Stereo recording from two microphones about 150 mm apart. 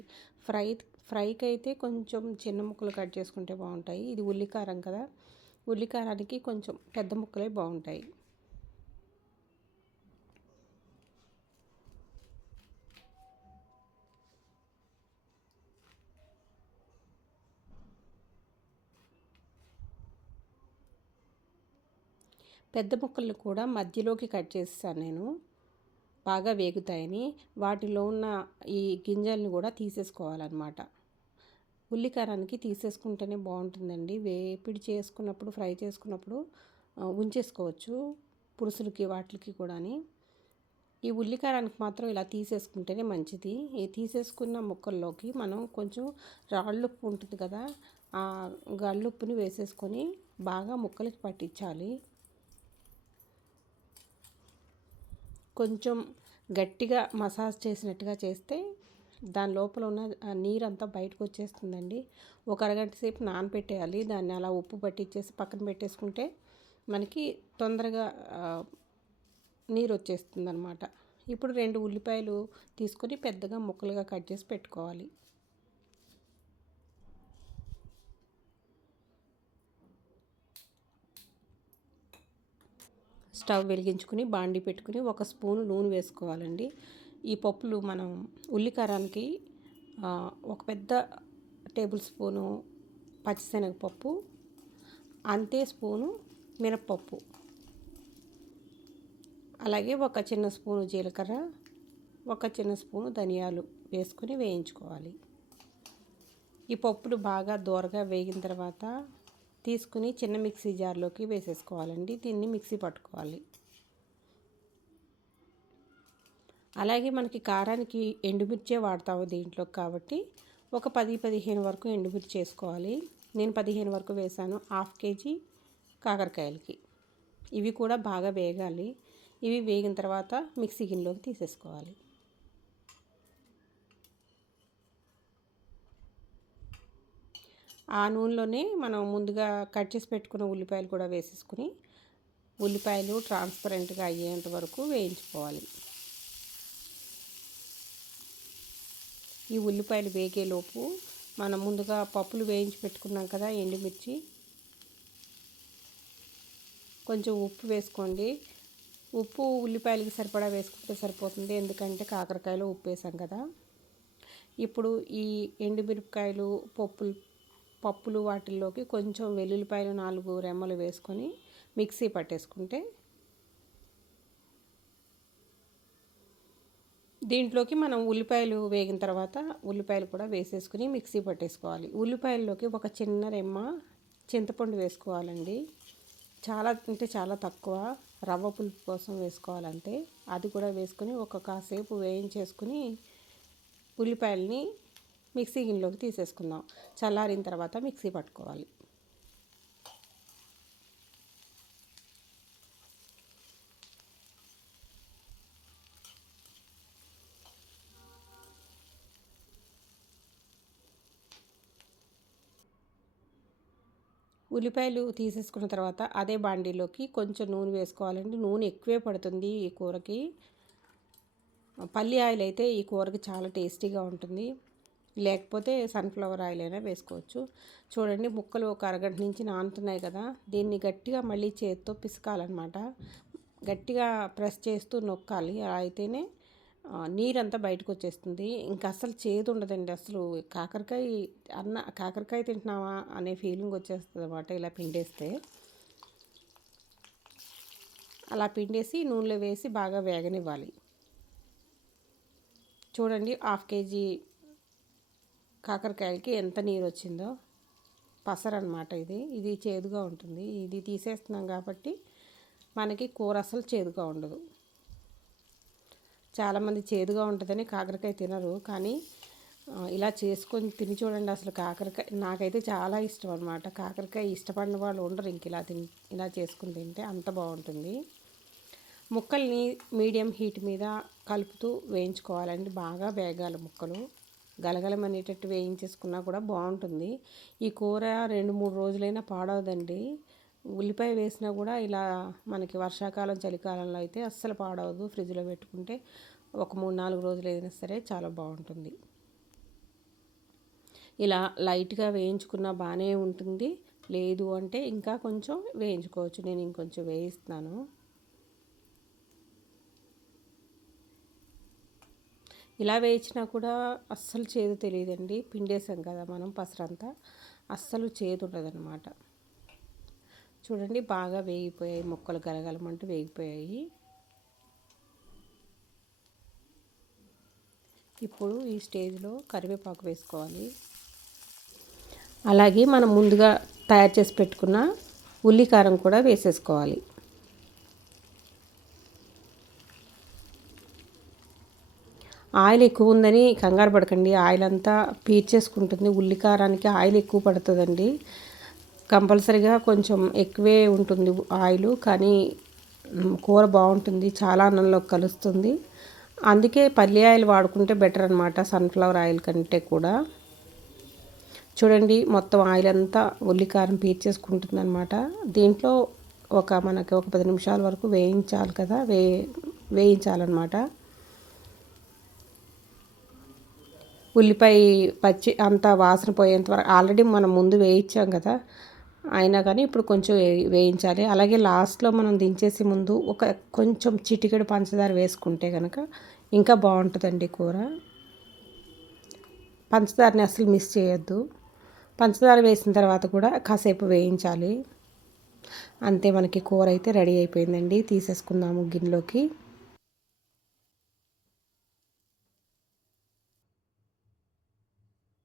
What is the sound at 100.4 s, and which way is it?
A woman's voice, 30° right (ahead or behind).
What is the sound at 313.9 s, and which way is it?
A woman's voice, 30° right (ahead or behind).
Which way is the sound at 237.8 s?
30° right (ahead or behind).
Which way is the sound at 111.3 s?
35° right (ahead or behind).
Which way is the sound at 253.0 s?
Centre (ahead or behind).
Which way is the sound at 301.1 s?
Centre (ahead or behind).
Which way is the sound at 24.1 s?
30° right (ahead or behind).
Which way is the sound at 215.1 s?
35° right (ahead or behind).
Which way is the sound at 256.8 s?
30° right (ahead or behind).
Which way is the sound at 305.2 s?
25° right (ahead or behind).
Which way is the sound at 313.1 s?
30° right (ahead or behind).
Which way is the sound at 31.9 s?
35° right (ahead or behind).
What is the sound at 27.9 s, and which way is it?
A woman's voice, 30° right (ahead or behind).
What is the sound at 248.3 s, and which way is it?
Speech, centre (ahead or behind).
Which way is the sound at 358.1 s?
25° right (ahead or behind).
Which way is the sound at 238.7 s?
35° right (ahead or behind).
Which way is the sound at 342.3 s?
30° right (ahead or behind).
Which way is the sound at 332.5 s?
30° right (ahead or behind).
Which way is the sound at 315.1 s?
5° left (ahead or behind).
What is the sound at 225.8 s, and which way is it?
A woman's voice, 35° right (ahead or behind).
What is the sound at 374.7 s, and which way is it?
A woman's voice, 30° right (ahead or behind).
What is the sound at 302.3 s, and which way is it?
Speech, 30° right (ahead or behind).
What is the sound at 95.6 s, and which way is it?
A woman's voice, 30° right (ahead or behind).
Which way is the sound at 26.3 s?
Centre (ahead or behind).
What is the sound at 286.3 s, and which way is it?
Speech, 25° right (ahead or behind).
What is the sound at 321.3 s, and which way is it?
Speech, 5° left (ahead or behind).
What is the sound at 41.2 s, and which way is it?
A woman's voice, 35° right (ahead or behind).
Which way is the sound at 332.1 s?
30° right (ahead or behind).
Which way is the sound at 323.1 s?
5° left (ahead or behind).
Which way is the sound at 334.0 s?
30° right (ahead or behind).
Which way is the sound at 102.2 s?
35° right (ahead or behind).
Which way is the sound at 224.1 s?
35° right (ahead or behind).